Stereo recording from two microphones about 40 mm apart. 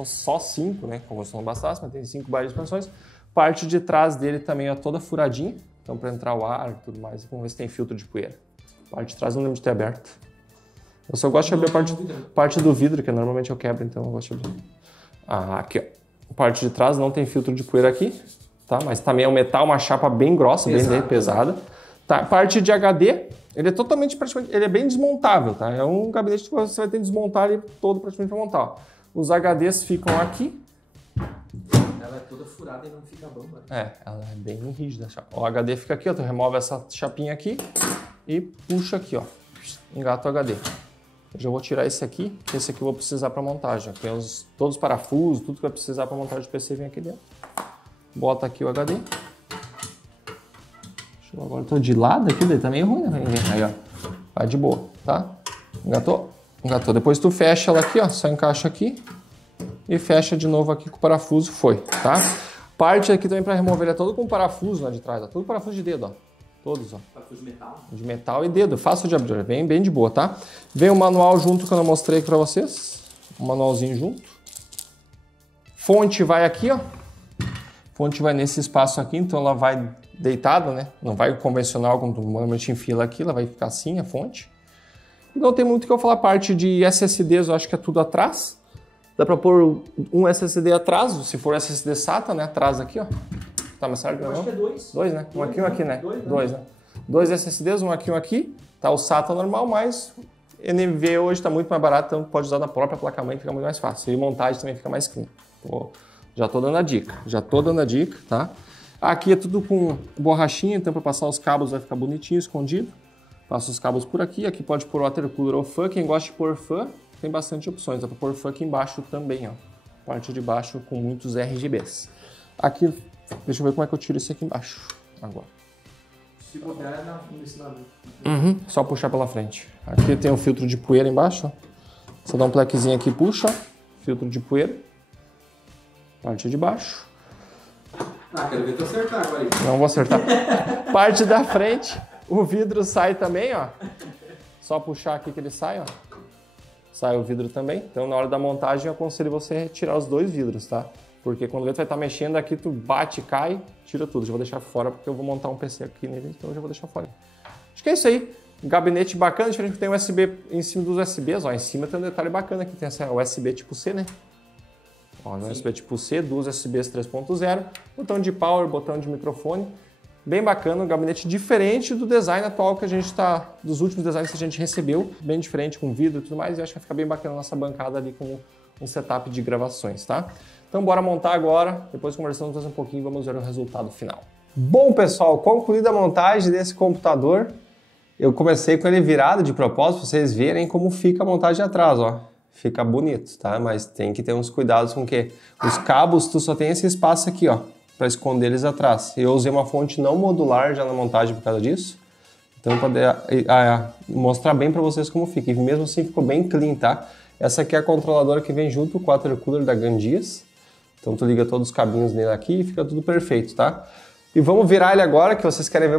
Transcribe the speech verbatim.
só cinco, né, como se não bastasse, mas tem cinco barras de suspensões. Parte de trás dele também é toda furadinha, então para entrar o ar e tudo mais. Vamos ver se tem filtro de poeira. Parte de trás não lembro de ter aberto. Eu só gosto de abrir a parte, parte do vidro, que normalmente eu quebro, então eu gosto de abrir. Ah, aqui, ó. Parte de trás não tem filtro de poeira aqui, tá? Mas também é um metal, uma chapa bem grossa, pesado, bem pesada. Tá? Parte de H D, ele é totalmente, praticamente, ele é bem desmontável, tá? É um gabinete que você vai ter que desmontar ele todo praticamente para montar. Ó. Os H Ds ficam aqui. Ela é toda furada e não fica bamba. É, ela é bem rígida. O H D fica aqui, ó, tu remove essa chapinha aqui e puxa aqui, ó. Engata o H D. Eu já vou tirar esse aqui, que esse aqui eu vou precisar para montagem. Tem os, todos os parafusos, tudo que vai precisar para montagem de P C vem aqui dentro. Bota aqui o H D. Deixa eu agora tô de lado aqui, daí tá meio ruim, né? Aí, ó. Vai de boa, tá? Engatou? Engatou. Depois tu fecha ela aqui, ó. Só encaixa aqui e fecha de novo aqui com o parafuso. Foi, tá? Parte aqui também para remover ele é todo com parafuso lá de trás, ó. Todo parafuso de dedo, ó. Todos, ó. Parafuso de metal? De metal e dedo. Fácil de abrir. Bem, bem de boa, tá? Vem o manual junto que eu não mostrei aqui pra vocês. Um manualzinho junto. Fonte vai aqui, ó. Fonte vai nesse espaço aqui, então ela vai deitada, né? Não vai convencional, como tu normalmente enfila aqui. Ela vai ficar assim, a fonte. E não tem muito o que eu falar. Parte de S S Ds, eu acho que é tudo atrás. Dá pra pôr um S S D atrás, se for S S D SATA, né? Atrás aqui, ó. Tá mais certo? Eu acho que é dois. Dois, né? Um aqui e um aqui, né? Dois, dois, né? Dois S S Ds, um aqui e um aqui. Tá o SATA normal, mas N V M e hoje tá muito mais barato, então pode usar na própria placa-mãe, fica muito mais fácil. E montagem também fica mais clean. Pô, já tô dando a dica. Já tô dando a dica, tá? Aqui é tudo com borrachinha, então para passar os cabos vai ficar bonitinho, escondido. Passa os cabos por aqui. Aqui pode pôr water cooler ou fã. Quem gosta de pôr fã, tem bastante opções. Dá pra pôr fã aqui embaixo também, ó. Parte de baixo com muitos R G Bs. Aqui... Deixa eu ver como é que eu tiro isso aqui embaixo, agora. Se botar é nesse lado. Uhum, só puxar pela frente. Aqui tem um filtro de poeira embaixo, ó. Só dá um plequezinho aqui e puxa, ó. Filtro de poeira. Parte de baixo. Ah, quero ver tu acertar agora aí. Não vou acertar. Parte da frente, o vidro sai também, ó. Só puxar aqui que ele sai, ó. Sai o vidro também. Então na hora da montagem eu aconselho você tirar os dois vidros, tá? Porque quando tu vai estar mexendo aqui, tu bate, cai, tira tudo. Já vou deixar fora porque eu vou montar um P C aqui nele, então eu já vou deixar fora. Acho que é isso aí. Gabinete bacana, diferente que tem U S B em cima dos U S Bs. Ó, em cima tem um detalhe bacana aqui, tem essa U S B tipo C, né? Ó, U S B tipo C, duas U S Bs três ponto zero, botão de power, botão de microfone. Bem bacana, um gabinete diferente do design atual que a gente está, dos últimos designs que a gente recebeu. Bem diferente, com vidro e tudo mais, e acho que vai ficar bem bacana a nossa bancada ali com um setup de gravações, tá? Então bora montar agora, depois conversamos mais um pouquinho e vamos ver o resultado final. Bom pessoal, concluída a montagem desse computador, eu comecei com ele virado de propósito, para vocês verem como fica a montagem atrás, ó. Fica bonito, tá? Mas tem que ter uns cuidados com que os cabos, tu só tem esse espaço aqui, ó, para esconder eles atrás. Eu usei uma fonte não modular já na montagem por causa disso, então para ah, mostrar bem para vocês como fica. E mesmo assim ficou bem clean, tá? Essa aqui é a controladora que vem junto com o water cooler da Gandias. Então tu liga todos os cabinhos nele aqui e fica tudo perfeito, tá? E vamos virar ele agora, que vocês querem ver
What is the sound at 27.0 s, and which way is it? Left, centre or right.
Speech, right.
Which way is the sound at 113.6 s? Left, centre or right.
Centre.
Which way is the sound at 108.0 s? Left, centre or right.
Centre.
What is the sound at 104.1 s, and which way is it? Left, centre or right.
Speech, centre.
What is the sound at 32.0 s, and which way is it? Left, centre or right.
Speech, centre.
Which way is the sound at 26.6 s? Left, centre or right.
Right.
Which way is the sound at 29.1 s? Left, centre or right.
Right.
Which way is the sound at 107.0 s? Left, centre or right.
Centre.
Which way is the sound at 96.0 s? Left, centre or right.
Centre.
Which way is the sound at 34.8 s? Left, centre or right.
Centre.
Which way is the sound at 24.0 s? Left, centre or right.
Centre.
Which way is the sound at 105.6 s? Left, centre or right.
Centre.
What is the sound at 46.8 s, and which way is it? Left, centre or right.
Speech, centre.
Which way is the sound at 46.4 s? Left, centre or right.
Right.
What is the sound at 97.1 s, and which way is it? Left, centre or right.
Speech, right.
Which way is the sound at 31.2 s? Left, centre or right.
Centre.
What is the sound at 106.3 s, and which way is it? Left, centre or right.
Speech, right.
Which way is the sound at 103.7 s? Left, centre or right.
Right.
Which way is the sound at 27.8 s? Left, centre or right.
Right.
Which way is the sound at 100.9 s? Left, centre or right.
Centre.